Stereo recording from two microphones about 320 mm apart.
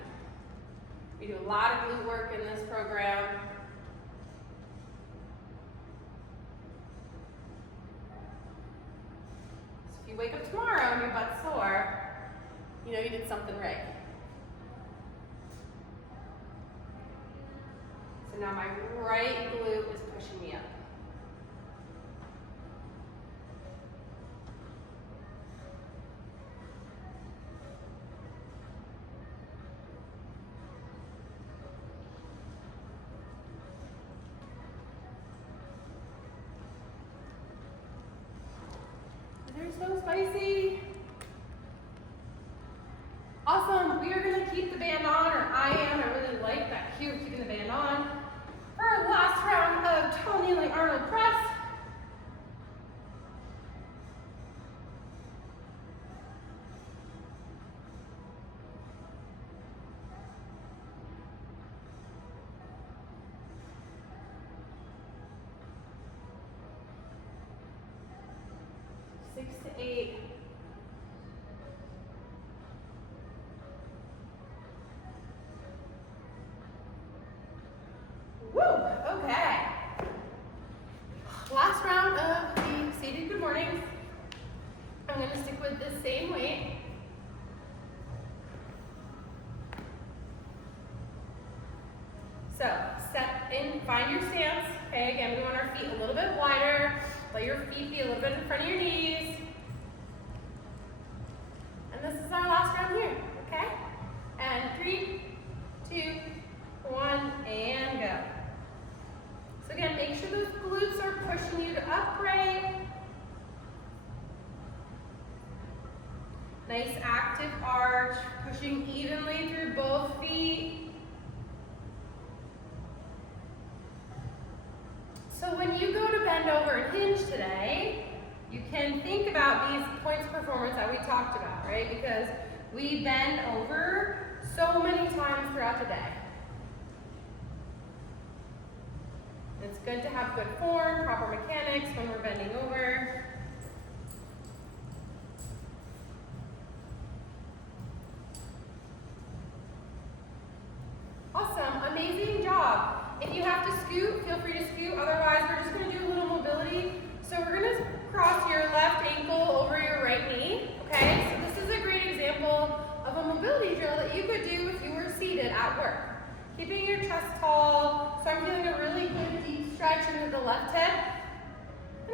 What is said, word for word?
We do a lot of glute work in this program. So if you wake up tomorrow and your butt's sore, you know you did something right. So now my right glute is pushing me up. They're so spicy. Awesome, we are gonna keep the band on, or I am, I really like that cue of keeping the band on. For our last round of Tony Lee Arnold press. Six to eight. Woo, okay. Last round of the seated good mornings. I'm gonna stick with the same weight. So, step in, find your stance. Okay, again, we want our feet a little bit wider. Let your feet be a little bit in front of your knees. And this is our last round here, okay? And three, two, one, and go. So again, make sure those glutes are pushing you to upright. Nice active arch, pushing evenly through both feet. So when you go to bend over and hinge today, you can think about these points of performance that we talked about, right? Because we bend over so many times throughout the day. It's good to have good form, proper mechanics when we're bending over. Awesome, amazing job. If you have to scoot, feel free to scoot. Otherwise, we're just gonna do a little mobility. So we're gonna cross your left ankle over your right knee, okay? So this is a great example of a mobility drill that you could do if you were seated at work. Keeping your chest tall. So I'm feeling a really good deep stretch into the left hip.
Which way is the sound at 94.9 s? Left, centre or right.
Centre.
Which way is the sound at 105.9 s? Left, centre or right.
Centre.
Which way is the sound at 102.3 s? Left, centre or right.
Centre.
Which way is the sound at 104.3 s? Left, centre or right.
Centre.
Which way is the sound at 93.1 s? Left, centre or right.
Centre.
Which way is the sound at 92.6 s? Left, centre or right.
Centre.